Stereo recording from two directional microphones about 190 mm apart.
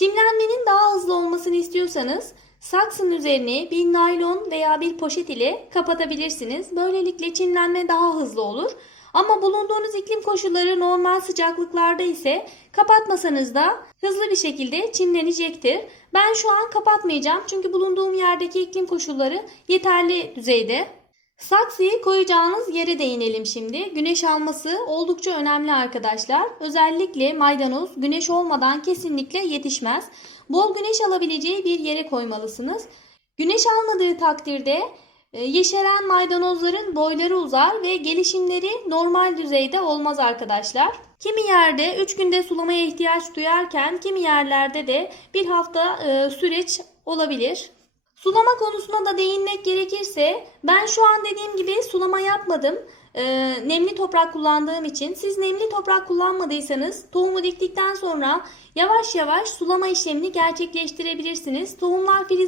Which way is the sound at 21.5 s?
35° left (ahead or behind).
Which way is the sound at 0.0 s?
35° left (ahead or behind).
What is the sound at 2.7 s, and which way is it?
A woman's voice, 35° left (ahead or behind).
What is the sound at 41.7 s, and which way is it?
Speech, 40° left (ahead or behind).